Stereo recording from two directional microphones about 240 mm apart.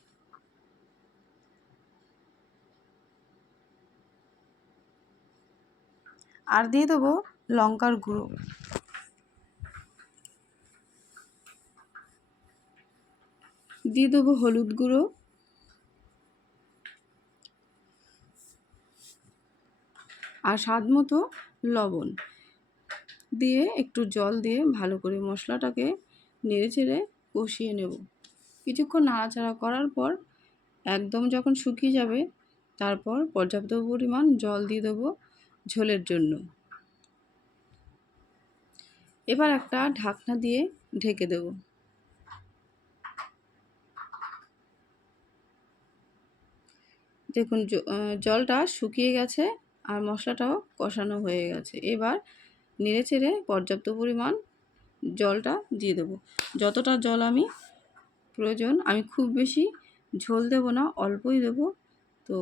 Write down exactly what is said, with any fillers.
আর দিয়ে দেবো লঙ্কার গুঁড়ো। দিয়ে দেবো হলুদ গুঁড়ো, আর স্বাদ মতো লবণ দিয়ে একটু জল দিয়ে ভালো করে মশলাটাকে নেড়ে চেড়ে কষিয়ে নেব। কিছুক্ষণ নাড়াচাড়া করার পর একদম যখন শুকিয়ে যাবে তারপর পর্যাপ্ত পরিমাণ জল দিয়ে দেবো ঝোলের জন্য। এবার একটা ঢাকনা দিয়ে ঢেকে দেব। দেখুন জলটা শুকিয়ে গেছে আর মশলাটাও কষানো হয়ে গেছে। এবার নেড়ে চেড়ে পর্যাপ্ত পরিমাণ জলটা দিয়ে দেবো। যতটা জল আমি প্রয়োজন, আমি খুব বেশি ঝোল দেব না, অল্পই দেব। তো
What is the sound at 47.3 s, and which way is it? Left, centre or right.
Speech, centre.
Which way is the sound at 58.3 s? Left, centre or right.
Centre.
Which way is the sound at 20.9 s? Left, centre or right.
Centre.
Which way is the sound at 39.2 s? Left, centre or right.
Centre.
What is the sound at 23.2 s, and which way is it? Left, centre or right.
Speech, centre.